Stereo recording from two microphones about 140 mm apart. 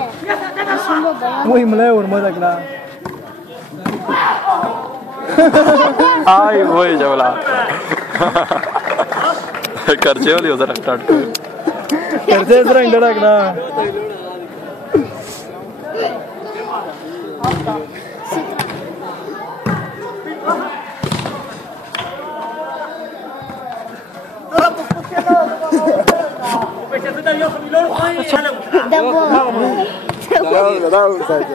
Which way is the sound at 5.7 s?
10° right (ahead or behind).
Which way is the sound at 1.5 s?
50° right (ahead or behind).